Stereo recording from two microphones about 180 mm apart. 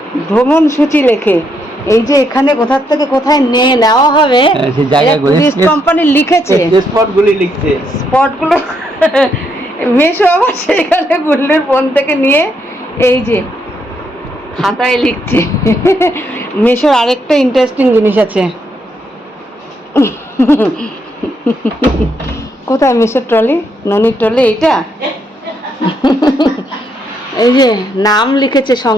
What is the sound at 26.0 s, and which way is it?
A woman's voice, 20° left (ahead or behind).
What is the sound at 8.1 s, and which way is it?
A woman's voice, 5° left (ahead or behind).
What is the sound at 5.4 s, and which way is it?
A woman's voice, 15° left (ahead or behind).